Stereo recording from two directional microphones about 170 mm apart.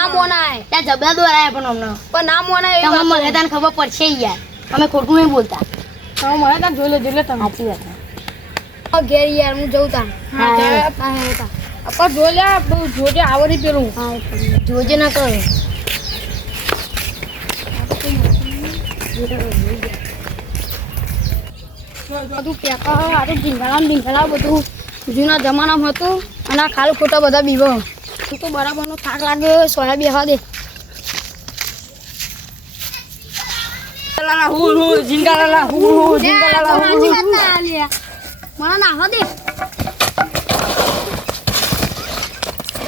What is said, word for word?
ના મોનાય ત્યાં જબરા દોરાય પણ અમને પણ ના મોનાય તમે મને તને ખબર પડશે યાર અમે ખોટું નહીં બોલતા તમે મને તને જોઈ લો જોઈ લો તમે સાચી વાત ઘેર યાર હું જઉં તા હા જા अपन जो ले जोजे आवरी पेलू हां जोजे ना कर બધું પેકા આ તો ઢીંગળા ઢીંગળા બધું જૂના જમાનામાં હતું અને ખાલી ખોટા બધા બીવો તો બરાબરનો થાક લાગ્યો સોયા બેહવા દે લાલા હુ હુ ઢીંગળા હુ હુ ઢીંગળા હુ મને ના હો દે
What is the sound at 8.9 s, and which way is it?
Speech, 10° left (ahead or behind).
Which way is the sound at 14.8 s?
Centre (ahead or behind).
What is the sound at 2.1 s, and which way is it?
Speech, 10° left (ahead or behind).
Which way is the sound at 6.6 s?
30° left (ahead or behind).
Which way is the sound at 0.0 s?
15° left (ahead or behind).